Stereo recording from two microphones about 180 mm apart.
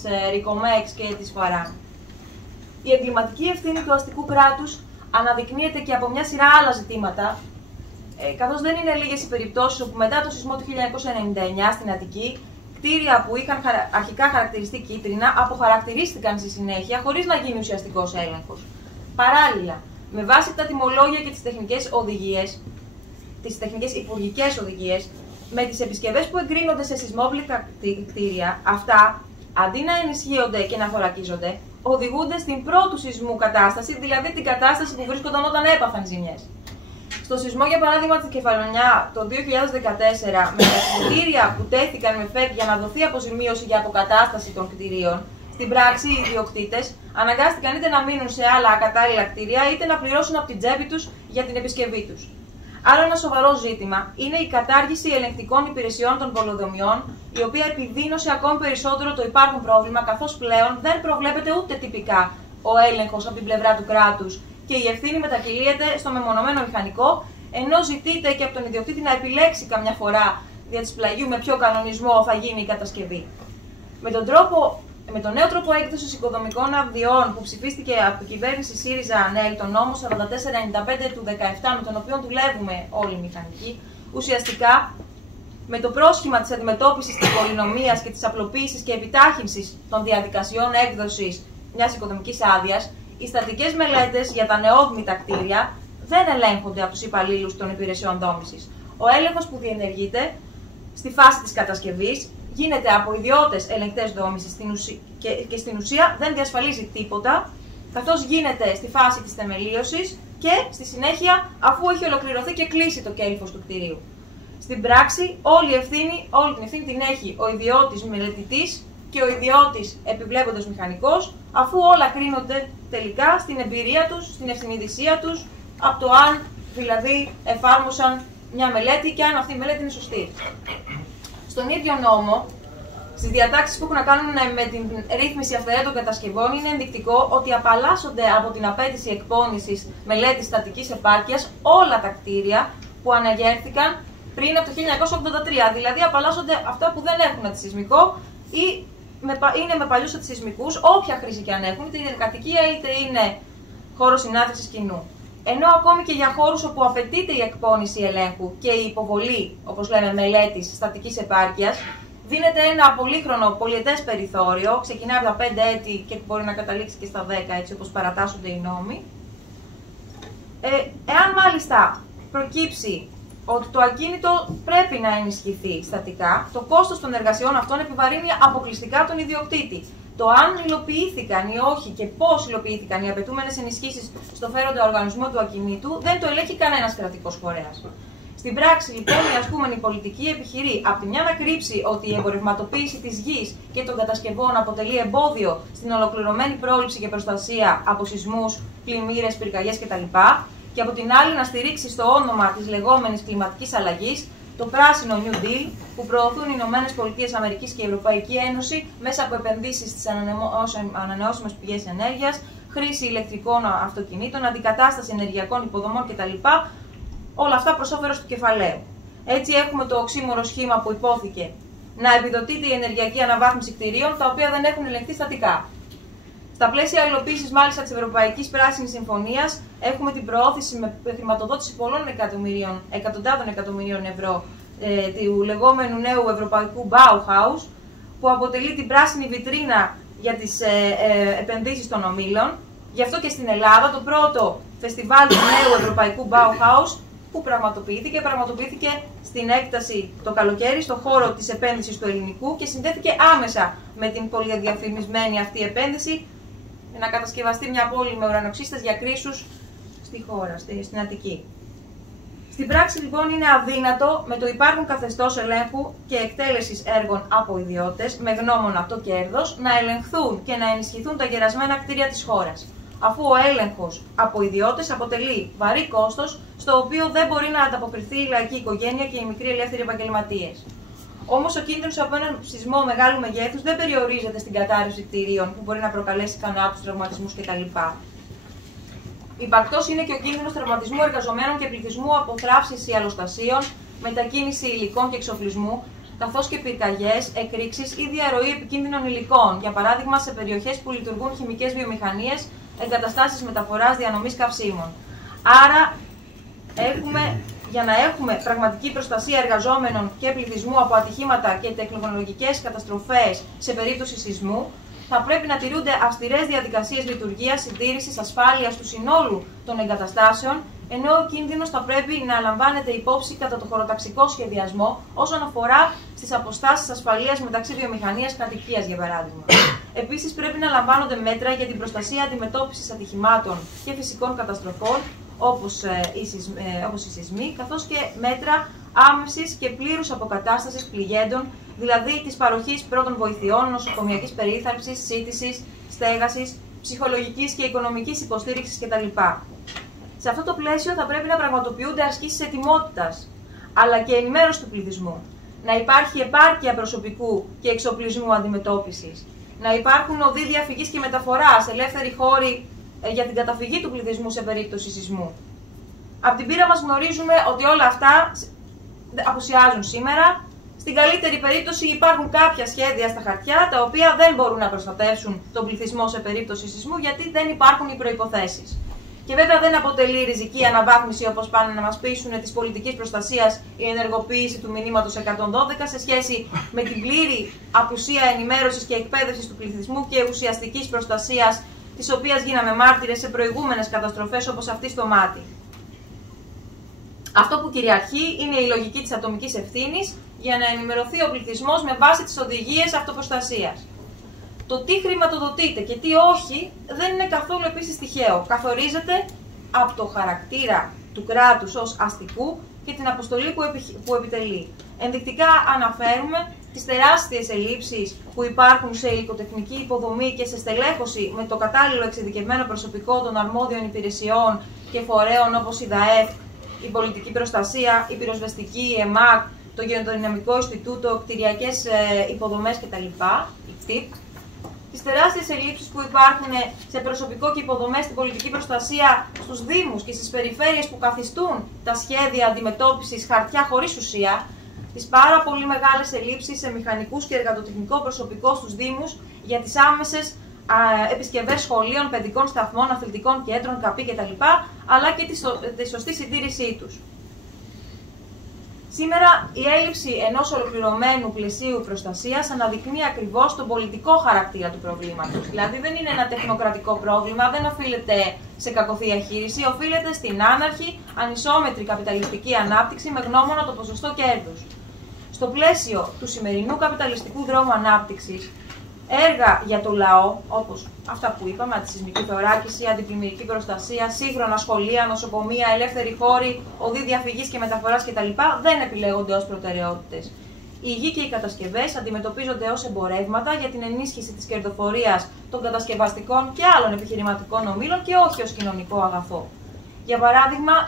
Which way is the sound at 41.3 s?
20° right (ahead or behind).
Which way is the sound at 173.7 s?
20° right (ahead or behind).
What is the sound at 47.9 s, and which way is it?
Speech, 20° right (ahead or behind).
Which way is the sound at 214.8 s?
20° right (ahead or behind).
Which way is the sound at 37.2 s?
20° right (ahead or behind).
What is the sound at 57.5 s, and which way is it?
Speech, 20° right (ahead or behind).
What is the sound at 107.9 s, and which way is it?
A woman's voice, 20° right (ahead or behind).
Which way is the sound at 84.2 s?
20° right (ahead or behind).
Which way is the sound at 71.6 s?
20° right (ahead or behind).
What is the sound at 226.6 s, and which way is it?
A woman's voice, 20° right (ahead or behind).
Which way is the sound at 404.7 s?
25° right (ahead or behind).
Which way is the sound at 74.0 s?
20° right (ahead or behind).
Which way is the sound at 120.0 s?
25° right (ahead or behind).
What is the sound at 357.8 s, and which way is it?
A woman's voice, 20° right (ahead or behind).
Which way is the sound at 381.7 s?
20° right (ahead or behind).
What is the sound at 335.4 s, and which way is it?
A woman's voice, 20° right (ahead or behind).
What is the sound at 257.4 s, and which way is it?
A woman's voice, 20° right (ahead or behind).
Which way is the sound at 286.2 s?
20° right (ahead or behind).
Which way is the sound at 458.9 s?
20° right (ahead or behind).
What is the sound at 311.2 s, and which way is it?
A woman's voice, 20° right (ahead or behind).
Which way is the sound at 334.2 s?
20° right (ahead or behind).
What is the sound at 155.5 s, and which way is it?
Speech, 20° right (ahead or behind).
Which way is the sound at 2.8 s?
20° right (ahead or behind).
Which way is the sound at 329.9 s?
25° right (ahead or behind).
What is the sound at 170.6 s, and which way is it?
A woman's voice, 20° right (ahead or behind).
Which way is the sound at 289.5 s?
20° right (ahead or behind).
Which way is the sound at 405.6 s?
20° right (ahead or behind).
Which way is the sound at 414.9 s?
20° right (ahead or behind).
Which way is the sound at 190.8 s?
20° right (ahead or behind).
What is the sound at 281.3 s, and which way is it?
Speech, 20° right (ahead or behind).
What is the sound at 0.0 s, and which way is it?
A woman's voice, 20° right (ahead or behind).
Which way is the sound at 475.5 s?
20° right (ahead or behind).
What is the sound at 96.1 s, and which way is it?
A woman's voice, 20° right (ahead or behind).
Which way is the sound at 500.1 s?
20° right (ahead or behind).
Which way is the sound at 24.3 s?
20° right (ahead or behind).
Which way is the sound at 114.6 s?
20° right (ahead or behind).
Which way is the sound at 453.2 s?
20° right (ahead or behind).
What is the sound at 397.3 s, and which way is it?
A woman's voice, 20° right (ahead or behind).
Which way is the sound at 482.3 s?
20° right (ahead or behind).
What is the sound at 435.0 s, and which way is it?
A man's voice, 20° right (ahead or behind).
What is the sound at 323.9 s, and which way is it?
A woman's voice, 20° right (ahead or behind).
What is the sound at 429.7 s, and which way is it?
A man's voice, 20° right (ahead or behind).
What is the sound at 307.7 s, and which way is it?
A woman's voice, 20° right (ahead or behind).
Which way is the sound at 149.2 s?
20° right (ahead or behind).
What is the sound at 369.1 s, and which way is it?
A woman's voice, 20° right (ahead or behind).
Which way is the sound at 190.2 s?
20° right (ahead or behind).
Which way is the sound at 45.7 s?
20° right (ahead or behind).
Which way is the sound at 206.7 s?
20° right (ahead or behind).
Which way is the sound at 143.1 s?
20° right (ahead or behind).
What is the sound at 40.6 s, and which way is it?
Speech, 25° left (ahead or behind).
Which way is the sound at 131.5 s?
20° right (ahead or behind).